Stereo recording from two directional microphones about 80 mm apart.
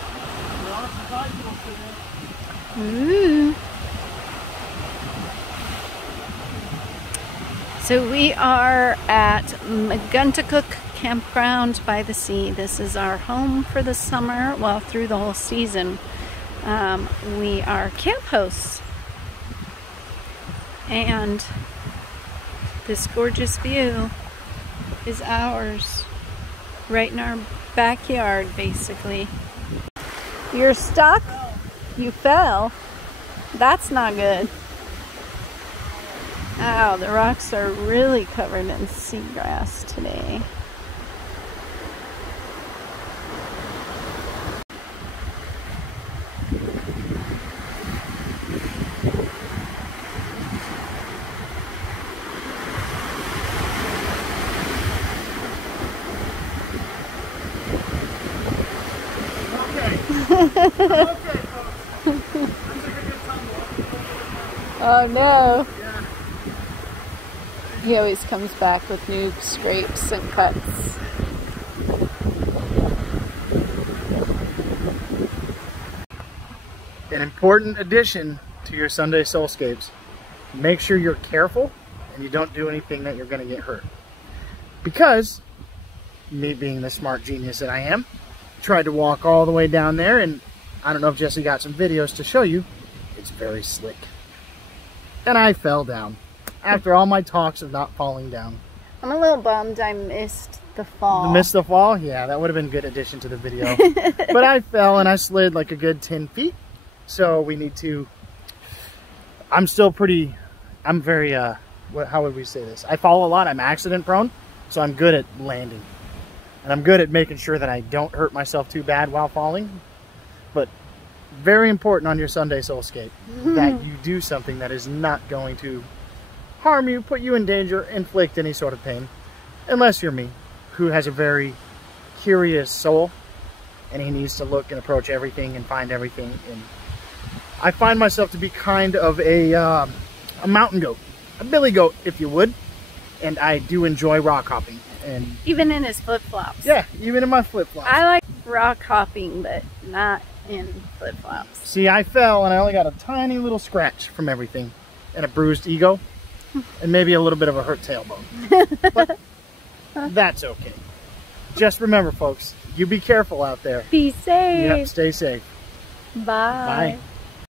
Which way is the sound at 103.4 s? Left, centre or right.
Right.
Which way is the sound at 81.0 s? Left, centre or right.
Right.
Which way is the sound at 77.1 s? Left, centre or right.
Right.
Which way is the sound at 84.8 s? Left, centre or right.
Right.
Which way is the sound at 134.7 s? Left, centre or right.
Right.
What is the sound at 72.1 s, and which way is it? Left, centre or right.
Wind noise, centre.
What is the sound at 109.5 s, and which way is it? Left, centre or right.
Speech, right.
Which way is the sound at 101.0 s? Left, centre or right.
Right.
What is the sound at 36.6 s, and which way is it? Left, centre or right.
Speech, centre.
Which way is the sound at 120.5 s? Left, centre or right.
Right.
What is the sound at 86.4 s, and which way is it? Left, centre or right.
Speech, right.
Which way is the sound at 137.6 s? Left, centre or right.
Right.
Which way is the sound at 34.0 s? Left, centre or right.
Centre.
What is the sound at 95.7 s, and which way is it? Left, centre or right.
Speech, right.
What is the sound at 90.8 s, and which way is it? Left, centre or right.
Speech, right.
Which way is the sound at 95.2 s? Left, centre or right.
Right.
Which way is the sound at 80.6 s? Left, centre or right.
Right.